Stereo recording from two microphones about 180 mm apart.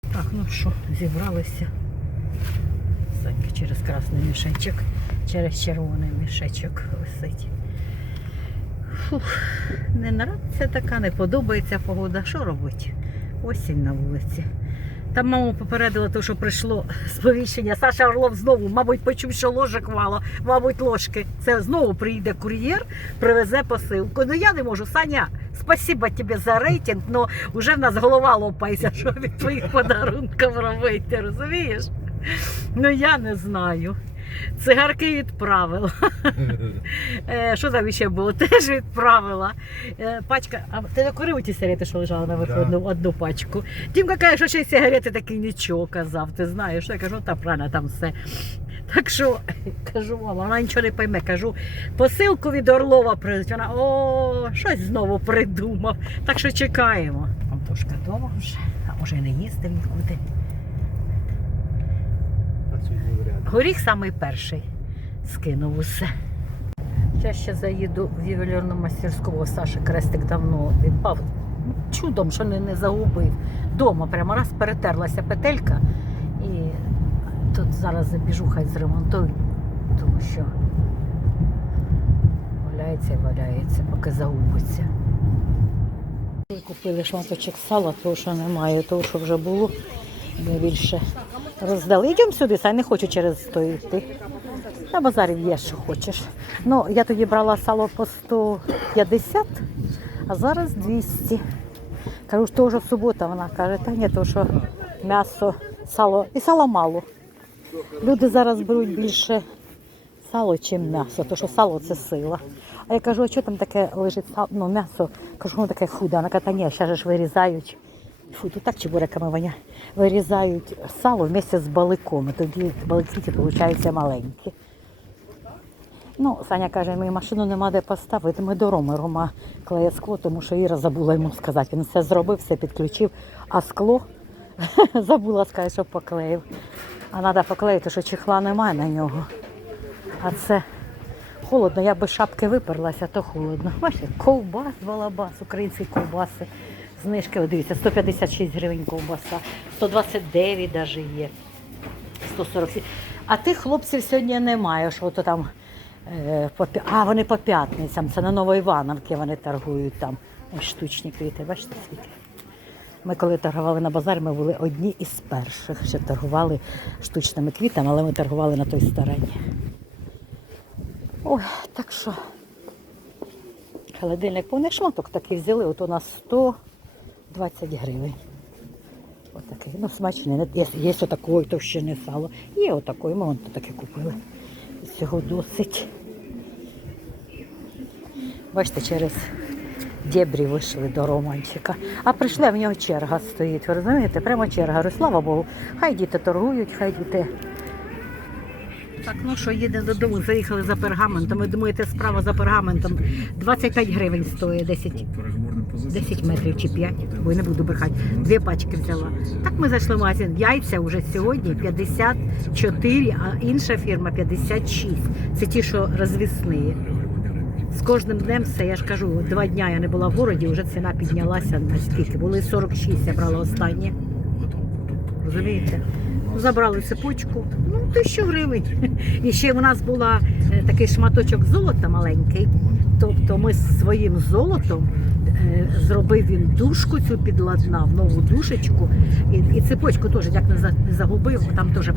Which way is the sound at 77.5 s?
15° right (ahead or behind).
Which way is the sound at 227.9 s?
15° right (ahead or behind).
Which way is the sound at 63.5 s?
10° right (ahead or behind).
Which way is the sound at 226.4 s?
15° right (ahead or behind).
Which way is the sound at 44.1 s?
5° right (ahead or behind).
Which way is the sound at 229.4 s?
15° right (ahead or behind).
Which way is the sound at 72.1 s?
15° right (ahead or behind).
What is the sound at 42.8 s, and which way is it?
Speech, centre (ahead or behind).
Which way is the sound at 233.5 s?
10° right (ahead or behind).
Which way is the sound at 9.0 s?
10° right (ahead or behind).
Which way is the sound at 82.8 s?
15° right (ahead or behind).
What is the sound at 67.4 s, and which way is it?
Speech, 10° right (ahead or behind).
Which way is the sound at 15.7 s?
15° right (ahead or behind).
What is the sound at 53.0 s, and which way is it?
Speech, 10° right (ahead or behind).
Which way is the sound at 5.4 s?
10° left (ahead or behind).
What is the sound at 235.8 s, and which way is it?
Speech, 10° right (ahead or behind).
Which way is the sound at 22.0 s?
10° right (ahead or behind).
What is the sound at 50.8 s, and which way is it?
Speech, 5° right (ahead or behind).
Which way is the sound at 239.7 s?
10° right (ahead or behind).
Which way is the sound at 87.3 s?
20° right (ahead or behind).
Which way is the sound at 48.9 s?
10° right (ahead or behind).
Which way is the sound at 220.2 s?
10° right (ahead or behind).